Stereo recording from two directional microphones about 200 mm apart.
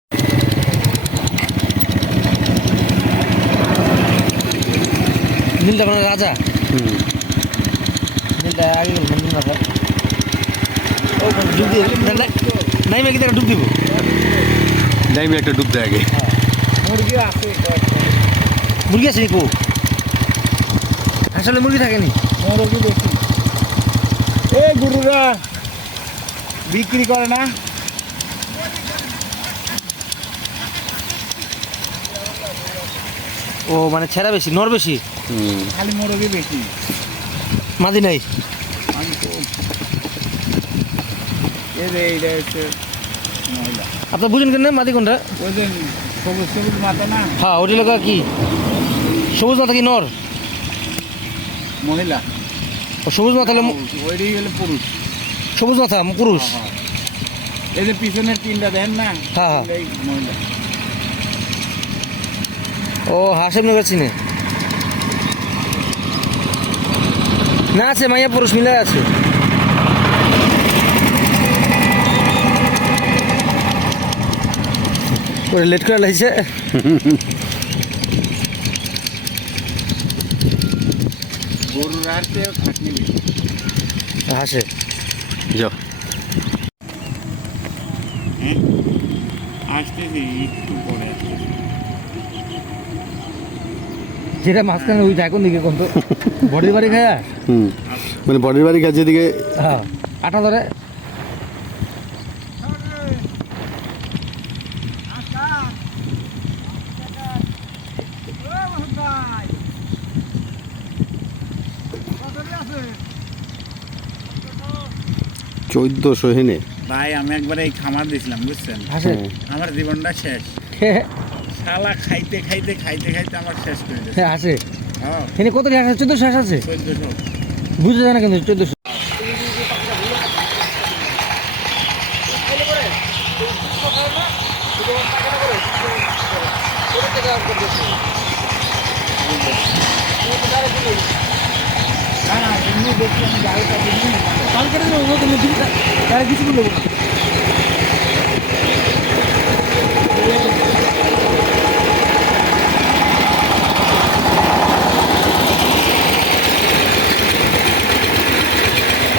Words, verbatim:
নীলটা মানে রাজা। হুম নীলটা আগে গেল নীল মাথা ডুব দিয়ে নাইমে কি ডুব দিব নাইমে একটা ডুব দেয় আগে। মুরগি আছে মুরগি আছে নাকি আসলে মুরগি থাকেনি মুরগি বেশি। এই গরুরা বিক্রি করে না ও মানে ছেড়া বেশি নর বেশি খালি মুরগি বেশি মাদি নাই। আপনার বুঝেন কেন মাদি কোনটা সবুজ সবুজ মাথা না? হ্যাঁ ওটি লোক কি সবুজ মাথা কি নর মহিলা? সবুজ মাথা হলে পুরুষ সবুজ মাথা পুরুষ। এই যে পিছনের তিনটা দেন না? হ্যাঁ হ্যাঁ মহিলা। ও হাসেম নগর চিনে না? আছে মাইয়া পুরুষ মিলে আছে। ওরে লেট করে লাগছে। গরুর হাতে খাটনি হাসে যাও আসতেছি একটু পরে আসতেছি। যেটা মাঝখানে ওই এখন দিকে কোন তো বডির বাড়ি খায় হুম মানে বডির বাড়ি খায় যেদিকে হ্যাঁ আটা ধরে চোদ্দশো হেনে ভাই। আমি একবার এই খামার দিয়েছিলাম বুঝছেন, আমার জীবনটা শেষ। শালা খাইতে খাইতে খাইতে খাইতে আমার শেষ করে দিয়েছে। আছে এখানে কত আছে? চোদ্দশো আছে চোদ্দশো বুঝতে যায় না কিন্তু চোদ্দশো। কিছু বলবো না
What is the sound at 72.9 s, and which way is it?
Engine, 50° left (ahead or behind).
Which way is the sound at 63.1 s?
40° left (ahead or behind).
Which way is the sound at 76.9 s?
55° left (ahead or behind).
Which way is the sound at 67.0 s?
25° right (ahead or behind).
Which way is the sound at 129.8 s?
65° left (ahead or behind).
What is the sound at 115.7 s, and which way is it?
Speech, 10° left (ahead or behind).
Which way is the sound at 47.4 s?
40° left (ahead or behind).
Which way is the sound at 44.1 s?
40° left (ahead or behind).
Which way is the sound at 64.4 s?
40° right (ahead or behind).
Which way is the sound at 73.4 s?
30° left (ahead or behind).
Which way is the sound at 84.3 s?
55° left (ahead or behind).